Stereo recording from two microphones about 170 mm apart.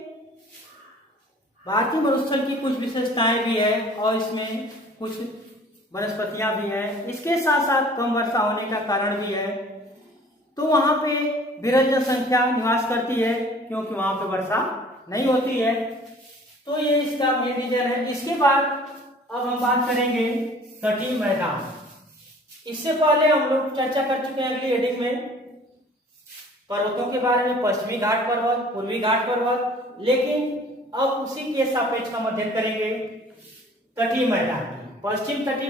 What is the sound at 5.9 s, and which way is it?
A woman's voice, 15° left (ahead or behind).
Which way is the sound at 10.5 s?
25° left (ahead or behind).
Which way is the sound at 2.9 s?
25° left (ahead or behind).